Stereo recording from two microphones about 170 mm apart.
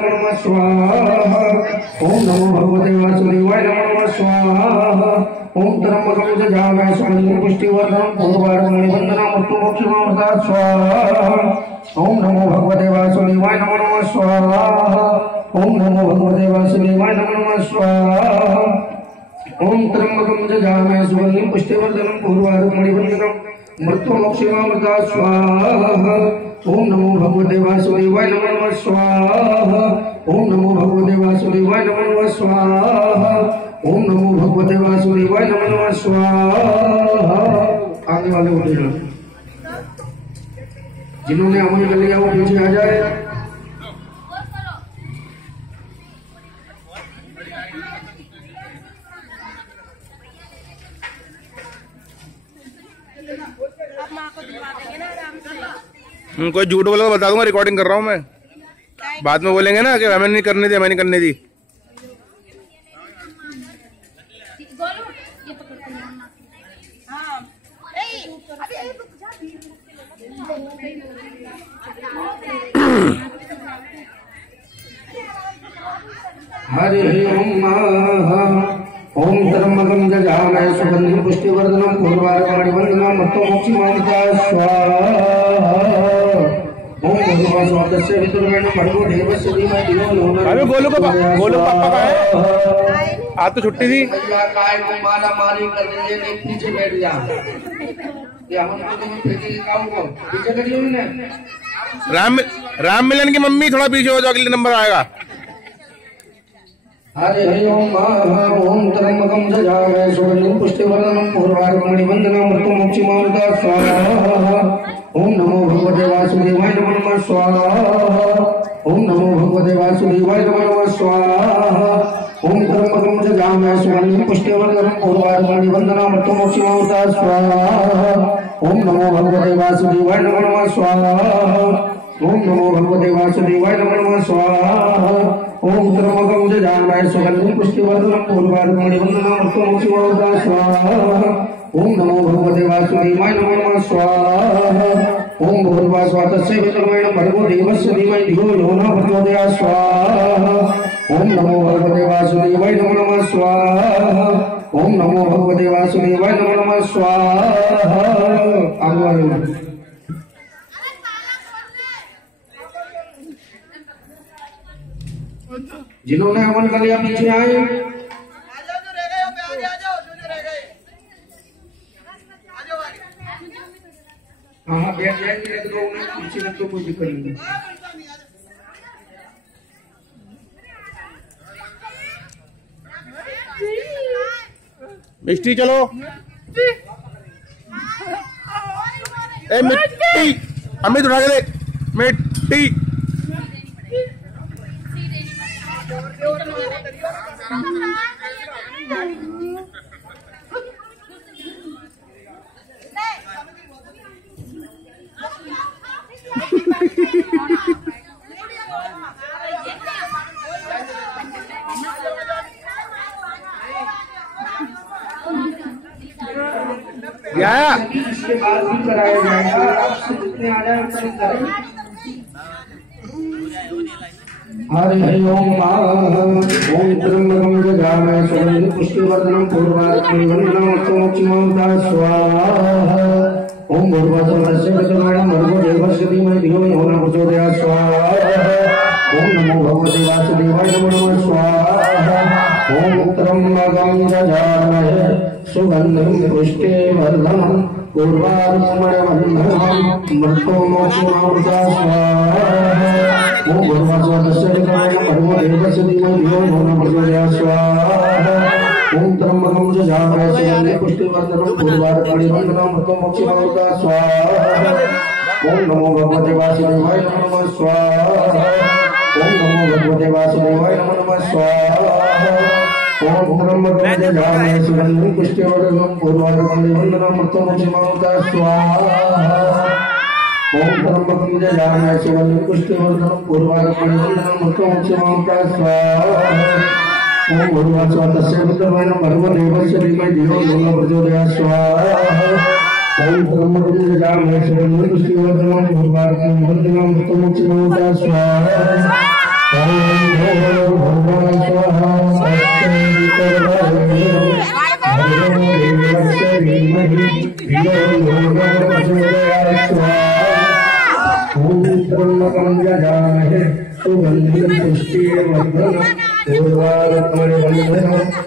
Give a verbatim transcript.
स्वाहा ओम नमो भगवते वासुदेवाय नमः स्वाहा ओम त्र्यंबकं यजामहे सुगंधिं पुष्टिवर्धनं पूर्वार्धं निबन्धनं मृत्युमोक्षमामृता स्वाहा ओम नमो भगवते वासुदेवाय नमः स्वाहा ओम नमो भगवते वासुदेवाय नमः स्वाहा ओम त्र्यंबकं यजामहे सुगंधिं पुष्टिवर्धनं पूर्वार्धं निबन्धनं मृत्युमोक्षमामृता स्वाहा ओम नमो भगवते वासुदेवाय नमः स्वाहा ओम नमो भगवते वासुदेवाय नमः स्वाहा ओम नमो भगवते वासुदेवाय नमः स्वाहा। आगे वाले उठे जाओ, जिन्होंने अमल कर लिया वो पीछे आ जाए। कोई झूठ बोला तो बता दूंगा, रिकॉर्डिंग कर रहा हूँ मैं। बाद में बोलेंगे ना कि हमें नहीं करने दी, हमें नहीं करने दी। हरि ओम ओम त्र्यंबकं यजामहे सुगंधिं पुष्टिवर्धनं पूर्वार्धं निबन्धनं मृत्युमोक्षमामृता स्वाहा ओम भगवते वितुर्वेण भर्गो देवस्य धीमहि धियो यो न अरे बोलो को बोलो पापा का है आज तो छुट्टी थी। काय माला मारी कर देंगे, नीचे बैठ जा ये हम तो फेंके काम को पीछे करियो ने। राम राम मिलन की मम्मी थोड़ा पीछे हो जाओ, अगले नंबर आएगा। हरि ओम ओम त्र्यंबकं यजामहे सुगंधिं पुष्टिवर्धनं पूर्वार्धं निबन्धनं मृत्युमोक्षमामृता स्वाहा ओम नमो भगवते वासुदेवाय नमः स्वाहा ओम नमो भगवते वासुदेवाय नमः स्वाहा ओम त्र्यंबकं यजामहे सुगंधिं पुष्टिवर्धनं पूर्वार्धं निबन्धनं मृत्युमोक्षमामृता स्वाहा ओम नमो भगवते वासुदेवाय नमः स्वाहा ओम नमो भगवते वासुदेवाय नमः स्वाहा ओम त्र्यंबकं यजामहे सुगंधिं पुष्टिवर्धनं पूर्वार्धं निबन्धनं मृत्युमोक्षमामृता स्वाहा ओम नमो भगवते वासुदेवाय नमः स्वाहा ओम भूर्भुवस्सुवस्तस्य वितुर्वेण भर्गो देवस्य धीमहि धियो यो न प्रचोदयात् स्वाहा ओम नमो भगवते वासुदेवाय नमः स्वाहा ओम नमो भगवते वासुदेवाय नमः स्वाहा। जिन्होंने अमल कर लिया पीछे आए। હા બેન બેન ને તો ઈચ્છે તો કોઈ દિક્કત નહીં मिष्टी चलो ए मिट्टी अमित उठा के दे मिट्टी इसके बाद भी कराया जाएगा आपसे जितने आ जाए उतने करें हरि ओम ओम त्र्यंबकं जगामहे सुगंधिं पुष्टिवर्धनं पूर्वार्कं वन्दनामस्तमोक्षमां स्वाहा ओम भूर्भुवस्सुः तस्य भर्गो देवस्य धीमहि धियो यो न प्रचोदयात् स्वाहा ओम नमो भगवते वासुदेवाय नमो नमः स्वाहा ओम त्र्यंबकं जगामहे सुगंधिं पुष्टिवर्धनं पूर्वार्कमणिवन्दनं मृत्युमोक्षमां स्वाहा ओम भूर्भुवस्सुः तस्य भर्गो देवस्य धीमहि धियो यो न प्रचोदयात् स्वाहा ओम त्र्यंबकं जगामहे सुगंधिं पुष्टिवर्धनं पूर्वार्कमणिवन्दनं मृत्युमोक्षमां स्वाहा ओम नमो भगवते वासुदेवाय नमो नमः स्वाहा ओम नमो भगवते वासुदेवाय नमो नमः स्वाहा ओम त्र्यंबकं जगामहे सुगंधिं पुष्टिवर्धनं पूर्वार्कमणिवन्दनं मृत्युमोक्षमां स्वाहा ओम त्र्यंबकं जगामहे सुगंधिं पुष्टिवर्धनं पूर्वार्कमणिवन्दनं मृत्युमोक्षमां स्वाहा ओम भूर्भुवस्सुः तस्य भर्गो देवस्य धीमहि धियो यो न प्रचोदयात् स्वाहा ओम त्र्यंबकं जगामहे सुगंधिं पुष्टिवर्धनं पूर्वार्कमणिवन्दनं मृत्युमोक्षमां स्वाहा ओम भूर्भुवस्सुः त्र्यंबकं जगामहे सुगंधिं पुष्टिवर्धनं पूर्वार्कमणिवन्दनं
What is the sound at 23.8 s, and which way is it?
Speech, 70° right (ahead or behind).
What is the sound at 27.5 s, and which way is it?
Speech, 60° right (ahead or behind).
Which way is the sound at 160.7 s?
25° right (ahead or behind).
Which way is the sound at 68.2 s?
10° right (ahead or behind).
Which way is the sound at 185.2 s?
40° left (ahead or behind).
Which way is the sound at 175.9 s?
70° right (ahead or behind).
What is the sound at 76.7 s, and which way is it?
A man's voice, 65° right (ahead or behind).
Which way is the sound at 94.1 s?
50° right (ahead or behind).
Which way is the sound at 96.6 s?
50° right (ahead or behind).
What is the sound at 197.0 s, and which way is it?
Chatter, 10° left (ahead or behind).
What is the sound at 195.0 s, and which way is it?
Children playing, 25° right (ahead or behind).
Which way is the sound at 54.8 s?
5° right (ahead or behind).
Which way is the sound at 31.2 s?
60° right (ahead or behind).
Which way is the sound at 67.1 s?
15° left (ahead or behind).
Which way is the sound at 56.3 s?
5° left (ahead or behind).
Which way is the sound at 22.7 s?
75° right (ahead or behind).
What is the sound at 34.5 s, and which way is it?
Speech, 60° right (ahead or behind).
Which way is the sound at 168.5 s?
Centre (ahead or behind).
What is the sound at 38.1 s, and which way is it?
Speech, 55° right (ahead or behind).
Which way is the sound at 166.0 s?
55° right (ahead or behind).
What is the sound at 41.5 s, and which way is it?
Speech, 60° right (ahead or behind).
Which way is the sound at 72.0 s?
65° right (ahead or behind).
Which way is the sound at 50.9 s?
50° left (ahead or behind).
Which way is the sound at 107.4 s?
55° right (ahead or behind).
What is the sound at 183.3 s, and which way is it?
Chatter, 20° right (ahead or behind).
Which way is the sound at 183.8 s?
20° right (ahead or behind).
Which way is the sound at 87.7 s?
65° right (ahead or behind).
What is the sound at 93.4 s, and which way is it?
A man's voice, 10° right (ahead or behind).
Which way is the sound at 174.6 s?
60° right (ahead or behind).